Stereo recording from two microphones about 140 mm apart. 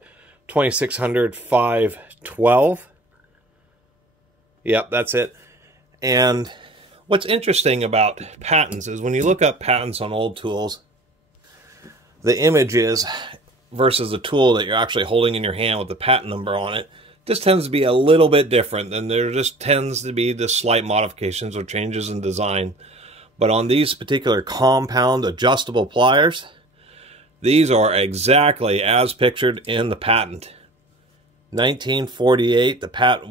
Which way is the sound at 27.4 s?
50° right (ahead or behind).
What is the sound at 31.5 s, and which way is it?
Speech, 30° right (ahead or behind).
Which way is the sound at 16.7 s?
40° right (ahead or behind).